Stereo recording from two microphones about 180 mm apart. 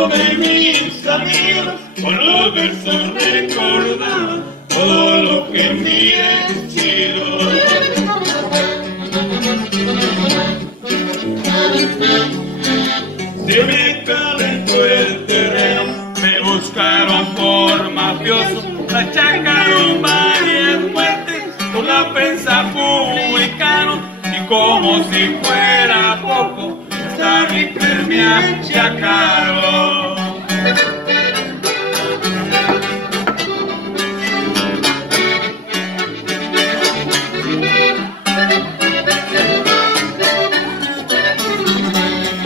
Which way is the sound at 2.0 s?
50° left (ahead or behind).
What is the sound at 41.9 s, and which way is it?
Music, 90° right.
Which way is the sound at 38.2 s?
5° right (ahead or behind).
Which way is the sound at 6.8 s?
40° left (ahead or behind).